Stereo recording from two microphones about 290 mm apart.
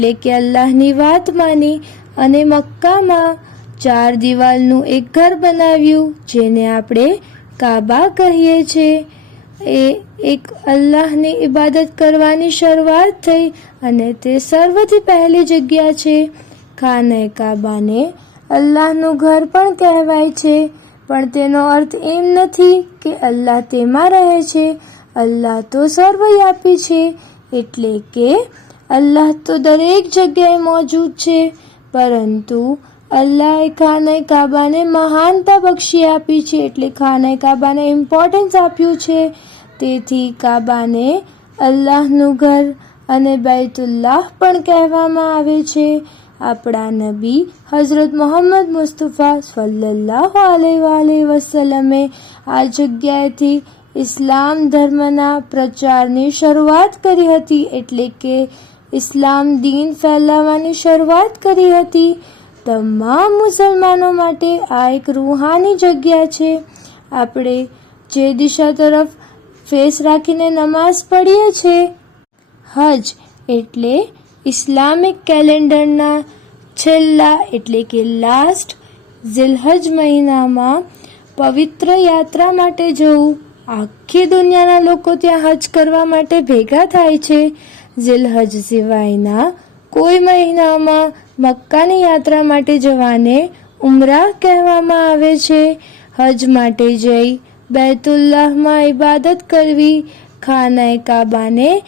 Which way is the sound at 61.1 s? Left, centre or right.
Centre.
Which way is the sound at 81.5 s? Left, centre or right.
Left.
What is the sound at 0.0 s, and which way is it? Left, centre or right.
A woman's voice, left.